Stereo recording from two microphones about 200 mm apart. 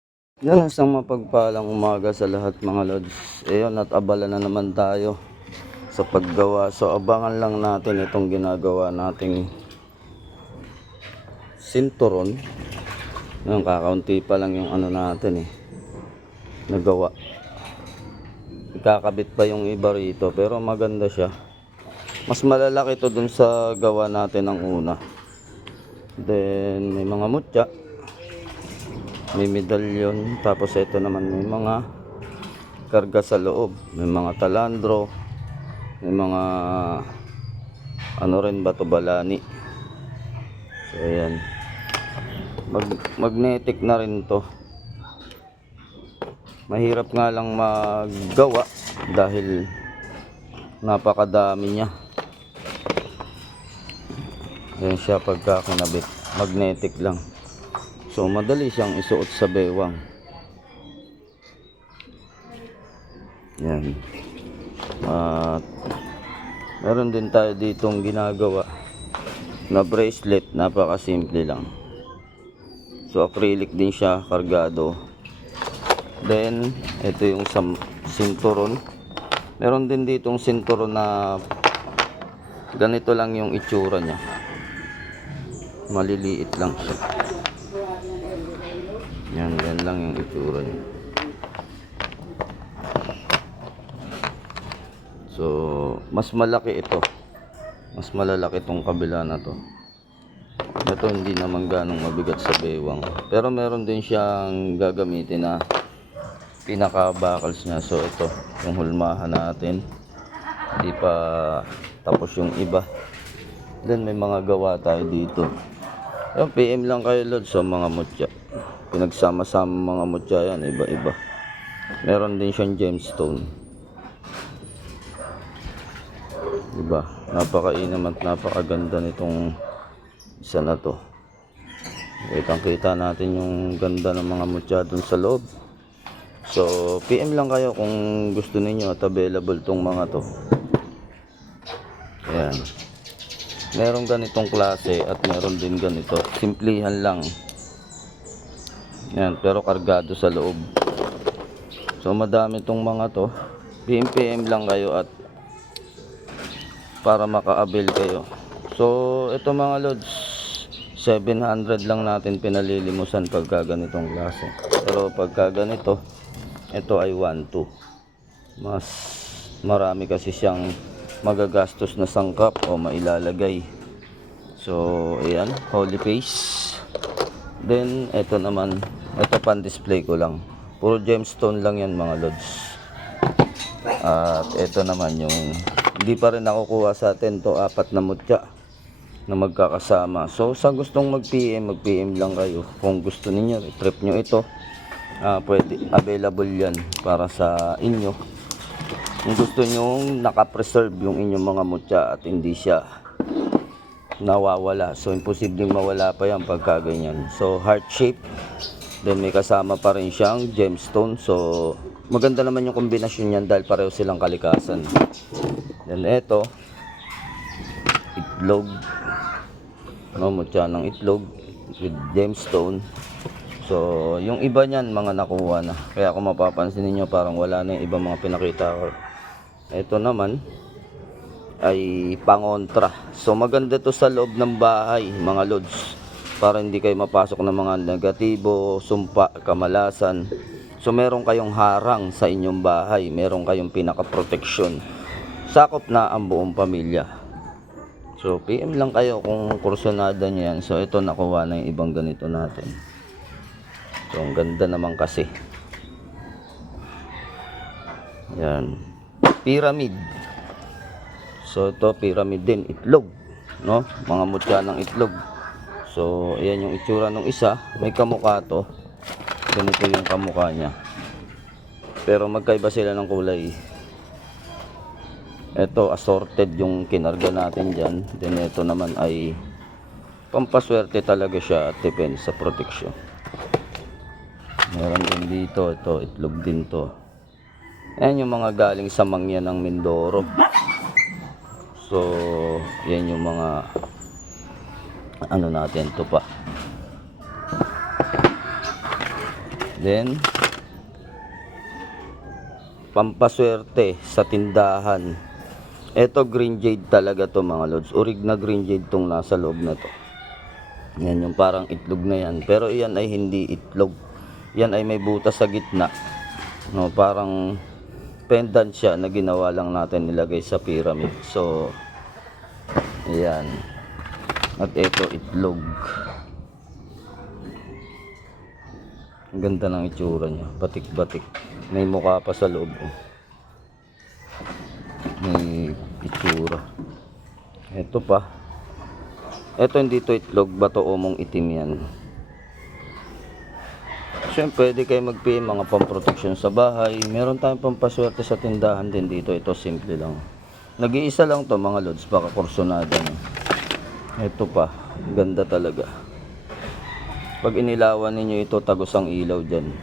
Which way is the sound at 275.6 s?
5° right (ahead or behind).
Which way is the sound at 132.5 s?
5° left (ahead or behind).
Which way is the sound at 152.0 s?
Centre (ahead or behind).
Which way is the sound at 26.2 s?
5° left (ahead or behind).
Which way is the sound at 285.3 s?
5° right (ahead or behind).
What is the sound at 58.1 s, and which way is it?
Speech, centre (ahead or behind).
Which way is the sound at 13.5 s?
Centre (ahead or behind).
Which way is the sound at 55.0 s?
5° left (ahead or behind).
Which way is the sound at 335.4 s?
5° right (ahead or behind).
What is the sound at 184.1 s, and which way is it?
A man's voice, 5° right (ahead or behind).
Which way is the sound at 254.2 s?
5° right (ahead or behind).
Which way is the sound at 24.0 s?
5° left (ahead or behind).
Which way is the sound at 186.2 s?
Centre (ahead or behind).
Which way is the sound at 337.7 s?
Centre (ahead or behind).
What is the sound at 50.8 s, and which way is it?
Speech, centre (ahead or behind).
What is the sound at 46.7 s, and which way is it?
Speech, 5° left (ahead or behind).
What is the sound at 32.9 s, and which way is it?
Speech, 5° left (ahead or behind).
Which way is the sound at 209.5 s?
Centre (ahead or behind).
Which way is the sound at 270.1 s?
5° right (ahead or behind).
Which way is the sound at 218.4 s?
Centre (ahead or behind).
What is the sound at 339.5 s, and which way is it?
Speech, centre (ahead or behind).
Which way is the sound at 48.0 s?
5° left (ahead or behind).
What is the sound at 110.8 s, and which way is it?
Speech, centre (ahead or behind).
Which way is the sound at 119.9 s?
10° left (ahead or behind).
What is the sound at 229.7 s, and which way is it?
Speech, centre (ahead or behind).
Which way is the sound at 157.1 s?
Centre (ahead or behind).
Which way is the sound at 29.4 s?
5° left (ahead or behind).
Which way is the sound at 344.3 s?
Centre (ahead or behind).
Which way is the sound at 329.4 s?
Centre (ahead or behind).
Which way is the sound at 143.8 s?
5° right (ahead or behind).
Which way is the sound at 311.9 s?
5° left (ahead or behind).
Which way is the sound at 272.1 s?
Centre (ahead or behind).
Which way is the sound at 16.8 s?
Centre (ahead or behind).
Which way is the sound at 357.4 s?
Centre (ahead or behind).